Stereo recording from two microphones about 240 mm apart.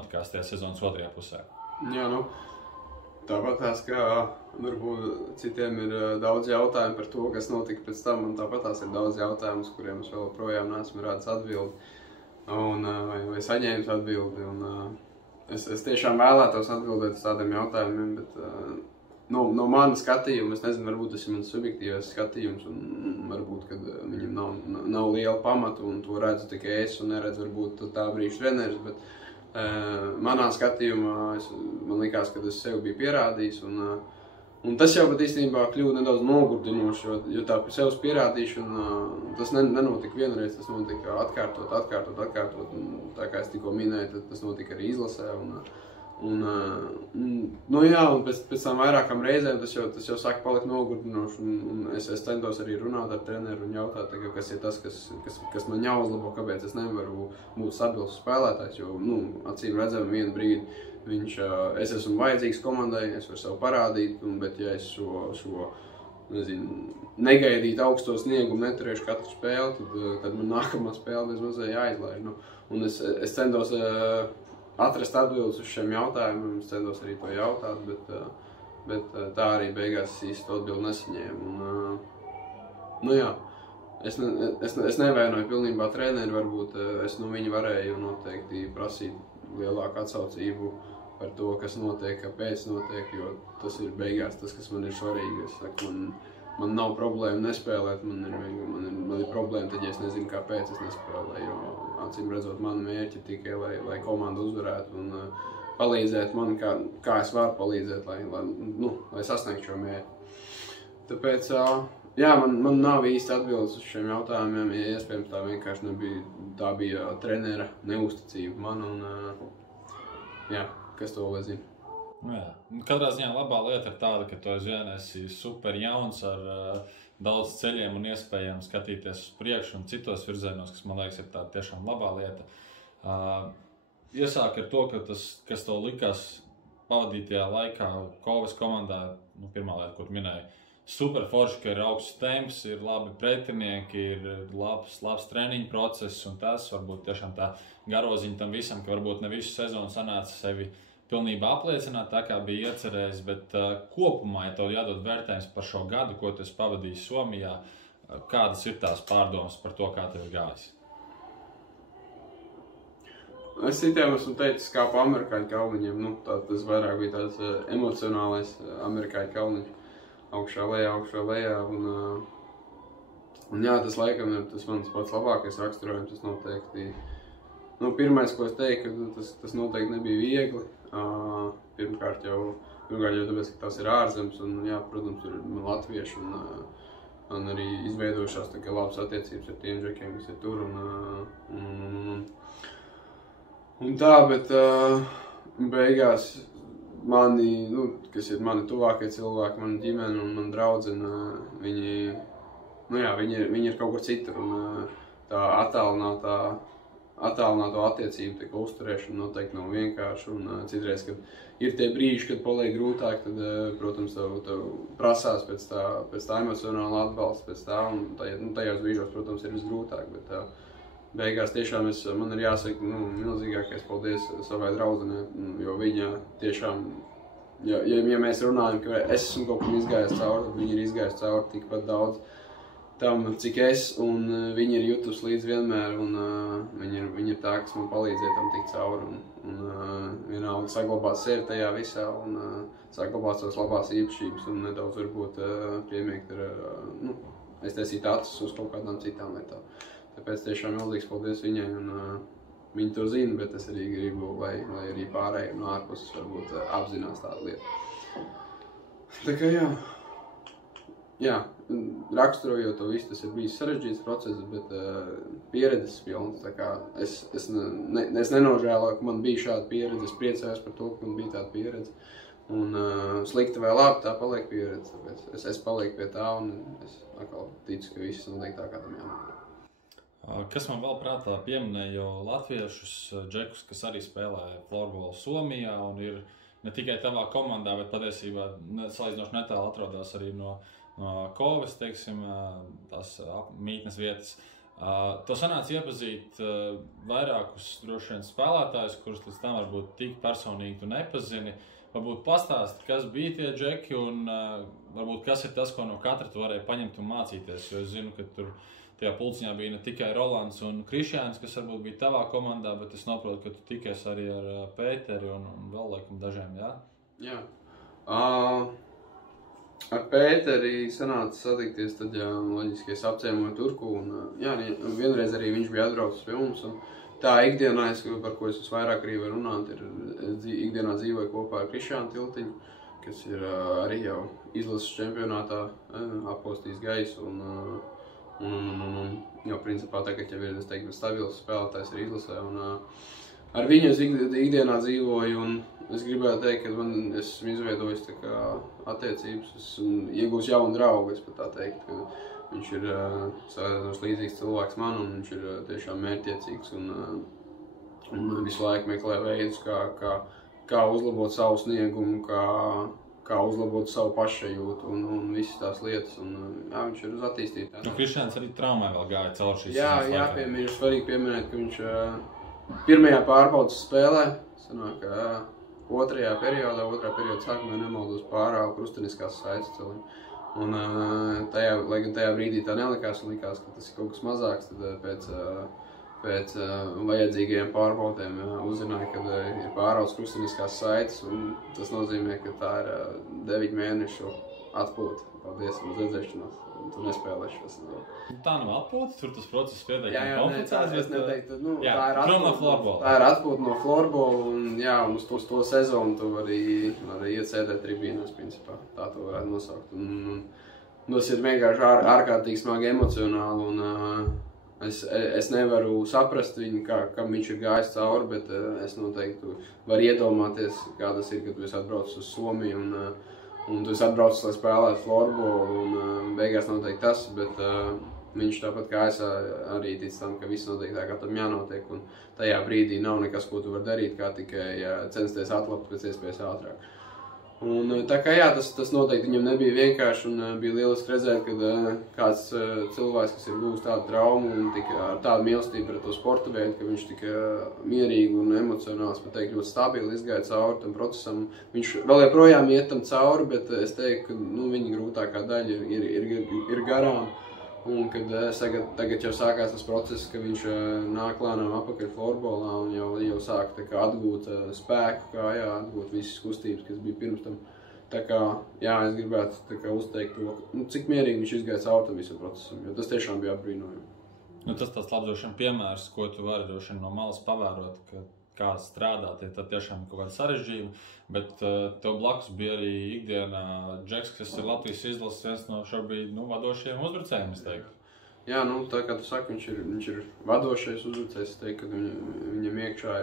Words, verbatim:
podkāstījā sezonas otrajā pusē. Jā, nu, tāpatās, kā varbūt citiem ir daudz jautājumu par to, kas notika pēc tam, un tāpatās ir daudz jautājumu, uz kuriem es vēl projām neesmu rādis atbildi, un, vai, vai saņēmis atbildi, un es, es tiešām vēlētos atbildēt uz tādiem jautājumiem, bet no, no mana skatījuma, es nezinu, varbūt tas ir mans subjektīvais skatījums, un varbūt, kad viņam nav, nav liela pamata, un to redzu tikai es, un neredzu varbūt tā brīža treneris, bet Uh, manā skatījumā es, man likās, ka es sev biju pierādījis, un, uh, un tas jau pat īstenībā kļuva nedaudz nogurdinoši, jo, jo tā sevs pierādīšana, uh, tas ne, nenotika vienreiz, tas notika atkārtot, atkārtot, atkārtot, un tā kā es tikko minēju, tad tas notika arī izlasē, un, un, uh, nu jā, un pēc, pēc tam vairākām reizēm tas jau, tas jau sāk palikt nogurdinoši, un, un es, es centos arī runāt ar treneru un jautāt, tagad, kas ir tas, kas, kas, kas man jāuzlabo, kāpēc es nevaru būt stabils spēlētājs, jo, nu, acīm redzam, vienu brīdi viņš, es esmu vajadzīgs komandai, es varu sev parādīt, un, bet ja es šo, šo nezinu, negaidīt augsto sniegumu neturēšu katru spēli, tad, tad man nākamā spēle bez mazai jāizlaiž. Nu, un es, es centos uh, atrast atbildes uz šiem jautājumiem, es centos arī to jautāt, bet, uh, bet uh, tā arī beigās īsti atbildi nesaņēmu. Un, uh, nu jā. Es, ne, es, es nevainoju pilnībā treneri, varbūt es no viņa varēju noteikti prasīt lielāku atsaucību par to, kas notiek, kāpēc notiek, jo tas ir beigās tas, kas man ir svarīgi. Es saku, man, man nav problēma nespēlēt, man ir, man, ir, man ir problēma, tad ja es nezinu, kāpēc es nespēlēju, jo acīm redzot, mani mērķi tikai, lai, lai komanda uzvarētu un uh, palīdzēt man, kā, kā es varu palīdzēt, lai, lai, nu, lai sasniegtu šo mērķi. Tāpēc, uh, jā, man, man nav īsti atbildes uz šiem jautājumiem, ja iespējams tā vienkārši nebija, tā bija trenera neusticība man, un uh, jā, kas to lai zina. Jā, katrā ziņā labā lieta ir tāda, ka tu aizvien esi super jauns ar uh, daudz ceļiem un iespējām skatīties uz priekšu un citos virzienos, kas man liekas ir tāda tiešām labā lieta. Uh, iesāk ar to, ka tas, kas tev likās pavadītajā laikā Kovas komandā, nu, pirmā lieta, kur minēju, super forši, ka ir augsts temps, ir labi pretinieki, ir labs, labs treniņu process, un tas varbūt tiešām tā garoziņa tam visam, ka varbūt ne visu sezonu sanāca sevi pilnībā apliecināt, tā kā bija iecerējis, bet uh, kopumā, ja tev jādod vērtējums par šo gadu, ko tu esi pavadījis Somijā, uh, kādas ir tās pārdomas par to, kā tev ir gājis? Es citiem esmu teicis, kā pa amerikāņu kalniņiem, nu, tā, tas vairāk bija tāds uh, emocionālais uh, amerikāņu kalniņš. Augšā lejā, augšā lejā, un, uh, un jā, tas laikam ir tas mans pats labākais raksturojums, tas noteikti, nu, pirmais, ko es teiktu, tas, tas noteikti nebija viegli, uh, pirmkārt jau, pirmkārt jau tāpēc, ka tas ir ārzems, un, jā, protams, tur ir latvieši, un, uh, un arī izveidojušās tā kā labas attiecības ar tiem džekiem, kas ir tur, un, uh, un, un, un, un tā, bet uh, beigās, mani, nu, kas ir mani tuvākie cilvēki, mana ģimene un man draudzene, viņi, nu jā, viņi ir, viņi ir kaut kur citur, un tā attālinātā, attālināto attiecību tā kā uzturēšana noteikti nav vienkārši, un citreiz, kad ir tie brīži, kad paliek grūtāk, tad, protams, tev, tev prasās pēc tā, pēc tā emocionāla atbalsta, pēc tā, un tajā, nu, tajos brīžos, protams, ir visgrūtāk, bet tā, beigās tiešām es, man ir jāsaka, nu, milzīgākais paldies savai draudzenei, jo viņa tiešām, ja, ja, ja mēs runājam, ka es esmu kaut kam izgājis cauri, tad viņa ir izgājis cauri tikpat daudz tam, cik es, un viņa ir jutus līdz vienmēr, un uh, viņa, ir, viņa ir tā, kas man palīdzēja tam tikt cauri, un, un uh, vienalga saglabāt sevi tajā visā, un uh, saglabāt savas labās īpašības, un nedaudz varbūt uh, piemiegt ar, uh, nu, es taisītu acis uz kaut kādām citām lietām. Tāpēc tiešām milzīgs paldies viņai, un uh, viņi to zina, bet es arī gribu, lai, lai arī pārējiem no ārpuses varbūt uh, apzinās tādu lietu. Tā kā jā, jā, raksturojot to visu, tas ir bijis sarežģīts process, bet uh, pieredzes pilns, tā kā es, es, ne, es nenožēloju, ka man bija šāda pieredze, es priecājos par to, ka man bija tāda pieredze. Un uh, slikti vai labi, tā paliek pieredze, tāpēc es, es palieku pie tā un es atkal ticu, ka viss notiek tā, kā tam jānotiek. Kas man vēl prātā pieminēja, jo latviešus, džekus, kas arī spēlē florbolu Somijā un ir ne tikai tavā komandā, bet patiesībā salīdzinoši netālu atrodas arī no, no Koves, teiksim, tās mītnes vietas. To sanāca iepazīt vairākus droši vien spēlētājus, kurus līdz tam varbūt tik personīgi tu nepazini. Varbūt pastāst, kas bija tie džeki un varbūt kas ir tas, ko no katra tu varēji paņemt un mācīties, jo es zinu, ka tur tajā pulciņā bija ne tikai Rolands un Krišjāns, kas varbūt bija tavā komandā, bet es noprotu, ka tu tikies arī ar Pēteri un, un vēl laikam dažiem, jā? Jā. Uh, ar Pēteri sanāca satikties, tad jā, loģiski es apciemoju Turku un jā, vienreiz arī viņš bija atbraucis pie mums un tā ikdienā, es, par ko es vairāk arī varu runāt, ir, es ikdienā dzīvoju kopā ar Krišjānu Tiltiņu, kas ir uh, arī jau izlases čempionātā uh, apostījis gaisu un uh, Un, un, un, un jau principā tagad jau ir, es teiktu, stabils spēlētājs ir izlasē, un uh, ar viņu es ikdienā dzīvoju, un es gribētu teikt, ka man esmu izveidojis tā kā attiecības, esmu iegūs jaunu draugu, es pat tā teikt, ka viņš ir uh, salīdzinoši līdzīgs cilvēks man, un viņš ir uh, tiešām mērķtiecīgs, un, uh, un visu laiku meklē veidus, kā, kā, kā uzlabot savu sniegumu, kā, kā uzlabot savu pašsajūtu un, un visas tās lietas, un jā, viņš ir uz attīstību. Nu, Krišjāns arī traumē vēl gāja caur šīs jā, jā, piemēr, ir svarīgi pieminēt, ka viņš uh, pirmajā pārbaudas spēlē, sanāk, uh, otrajā periodā, otrā perioda sākumā nemaldos pārāva krusteniskās saites celim. Un uh, tajā, lai gan tajā brīdī tā nelikās un likās, ka tas ir kaut kas mazāks, tad uh, pēc, uh, pēc uh, vajadzīgajiem pārbaudēm uh, uzzināja, ka uh, ir pārauts krusteniskās saites, un tas nozīmē, ka tā ir uh, deviņu mēnešu atpūta. Paldies, un uz redzēšanos. Tu nespēlēši tas. No. Tā nav atpūta, tur tas process pieteikti komplicēts, bet neteiktu, nu, jā, tā ir atpūta, tā ir atpūta no florbola, un jā, un uz to, uz to sezonu tu vari, vari iet sēdēt tribīnās, principā. Tā to varētu nosaukt. Un, un, tas ir vienkārši ār, ārkārtīgi smagi emocionāli, un uh, es, es nevaru saprast viņu, kā, kam viņš ir gājis cauri, bet uh, es noteikti varu iedomāties, kā tas ir, kad tu esi atbraucis uz Somiju, un, uh, un tu esi atbraucis, lai spēlētu florbolu, un uh, beigās noteikti tas, bet uh, viņš tāpat kā es arī tic tam, ka viss notiek tā, kā tam jānotiek, un tajā brīdī nav nekas, ko tu vari darīt, kā tikai uh, censties atlapt pēc iespējas ātrāk. Un tā kā jā, tas, tas noteikti viņam nebija vienkārši, un uh, bija lieliski redzēt, kad uh, kāds uh, cilvēks, kas ir gūst tādu traumu un tik, ar tādu mīlestību pret to sporta veidu, ka viņš tik uh, mierīgi un emocionāls, pat teikt, ļoti stabili izgāja cauri tam procesam. Viņš vēl joprojām iet tam cauri, bet uh, es teiktu, ka nu, viņa grūtākā daļa ir, ir, ir, ir garām. Un kad uh, sagad, tagad jau sākās tas process, ka viņš uh, nāk lēnām apakaļ florbolā un jau, jau sāk tā kā atgūt uh, spēku, kā jā, atgūt visas kustības, kas bija pirms tam. Tā kā, jā, es gribētu tā kā uzteikt to, nu, cik mierīgi viņš izgāja cauri tam visam procesam, jo tas tiešām bija apbrīnojami. Nu, tas tāds labs droši vien piemērs, ko tu vari droši vien no malas pavērot, ka kā strādāt, ja tad tiešām kaut kāda sarežģījuma, bet uh, tev blakus bija arī ikdienā Džeks, kas ir Latvijas izlases viens no šobrīd, nu, vadošajiem uzbrucējiem, es teiktu. Jā, nu, tā kā tu saki, viņš ir, viņš ir vadošais uzbrucējs, es teiktu, ka viņam, viņam iekšā ir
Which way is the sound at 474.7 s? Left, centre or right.
Right.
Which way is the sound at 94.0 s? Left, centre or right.
Centre.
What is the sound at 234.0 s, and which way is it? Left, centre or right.
Mantra, centre.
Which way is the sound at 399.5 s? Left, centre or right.
Right.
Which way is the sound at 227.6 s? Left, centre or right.
Centre.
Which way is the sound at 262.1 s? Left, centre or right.
Centre.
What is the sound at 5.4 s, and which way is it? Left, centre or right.
Speech, centre.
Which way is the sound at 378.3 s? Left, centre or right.
Centre.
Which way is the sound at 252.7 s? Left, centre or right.
Centre.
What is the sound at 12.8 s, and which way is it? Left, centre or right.
Speech, centre.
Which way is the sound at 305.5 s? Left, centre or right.
Right.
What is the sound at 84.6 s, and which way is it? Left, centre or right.
A man's voice, centre.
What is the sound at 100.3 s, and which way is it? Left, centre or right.
Speech, centre.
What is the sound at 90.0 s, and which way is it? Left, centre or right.
A man's voice, centre.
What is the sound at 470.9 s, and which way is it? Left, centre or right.
Speech, centre.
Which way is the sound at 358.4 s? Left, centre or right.
Centre.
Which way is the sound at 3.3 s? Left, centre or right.
Centre.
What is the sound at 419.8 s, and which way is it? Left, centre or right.
Speech, centre.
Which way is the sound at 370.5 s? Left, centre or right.
Centre.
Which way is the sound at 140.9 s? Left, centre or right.
Right.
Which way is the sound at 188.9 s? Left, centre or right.
Centre.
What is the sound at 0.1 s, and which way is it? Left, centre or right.
Speech, right.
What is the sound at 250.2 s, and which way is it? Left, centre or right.
Speech, centre.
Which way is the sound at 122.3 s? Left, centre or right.
Right.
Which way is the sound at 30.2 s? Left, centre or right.
Centre.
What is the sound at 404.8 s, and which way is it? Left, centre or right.
Speech, centre.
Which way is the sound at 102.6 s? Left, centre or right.
Centre.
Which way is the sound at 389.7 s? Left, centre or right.
Centre.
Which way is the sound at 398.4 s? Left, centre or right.
Right.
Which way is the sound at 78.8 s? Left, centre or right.
Centre.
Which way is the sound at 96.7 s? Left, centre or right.
Centre.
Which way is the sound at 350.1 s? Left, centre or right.
Centre.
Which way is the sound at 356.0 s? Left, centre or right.
Centre.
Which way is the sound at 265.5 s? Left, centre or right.
Centre.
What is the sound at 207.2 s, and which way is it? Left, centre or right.
Speech, centre.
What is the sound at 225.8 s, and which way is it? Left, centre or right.
Speech, centre.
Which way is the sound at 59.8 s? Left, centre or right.
Centre.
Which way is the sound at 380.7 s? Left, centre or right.
Centre.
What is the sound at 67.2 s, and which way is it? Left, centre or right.
Speech, centre.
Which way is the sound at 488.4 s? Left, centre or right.
Centre.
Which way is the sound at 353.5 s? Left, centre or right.
Centre.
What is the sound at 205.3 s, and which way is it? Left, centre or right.
Speech, centre.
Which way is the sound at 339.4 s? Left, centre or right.
Centre.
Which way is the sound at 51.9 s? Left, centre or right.
Centre.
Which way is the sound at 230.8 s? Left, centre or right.
Centre.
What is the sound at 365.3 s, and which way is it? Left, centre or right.
Speech, centre.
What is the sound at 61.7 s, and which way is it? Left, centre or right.
Speech, centre.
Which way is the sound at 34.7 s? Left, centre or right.
Centre.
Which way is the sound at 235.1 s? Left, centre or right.
Centre.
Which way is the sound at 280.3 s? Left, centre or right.
Right.